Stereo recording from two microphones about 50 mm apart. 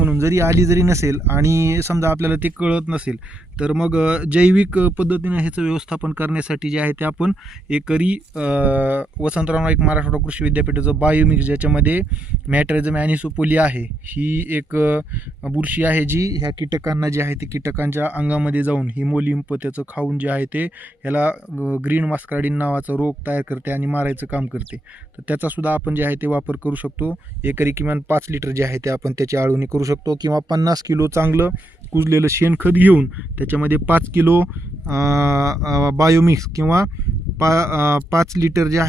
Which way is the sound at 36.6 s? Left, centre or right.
Right.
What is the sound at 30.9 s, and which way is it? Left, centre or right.
Speech, right.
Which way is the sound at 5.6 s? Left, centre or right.
Centre.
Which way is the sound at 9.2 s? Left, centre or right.
Right.